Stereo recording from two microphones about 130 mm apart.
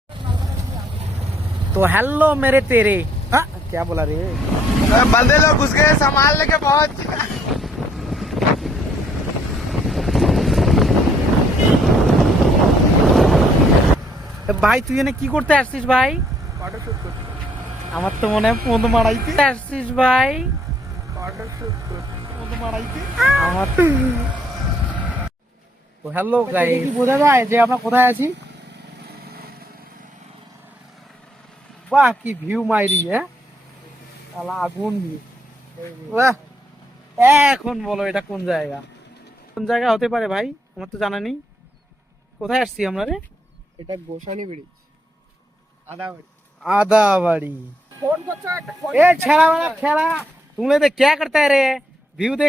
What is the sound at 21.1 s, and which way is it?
Speech, 25° right (ahead or behind).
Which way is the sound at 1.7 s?
15° right (ahead or behind).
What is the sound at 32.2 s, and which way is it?
Speech, 15° right (ahead or behind).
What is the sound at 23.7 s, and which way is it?
Speech, 15° right (ahead or behind).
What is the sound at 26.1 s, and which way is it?
Speech, 15° right (ahead or behind).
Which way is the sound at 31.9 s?
Centre (ahead or behind).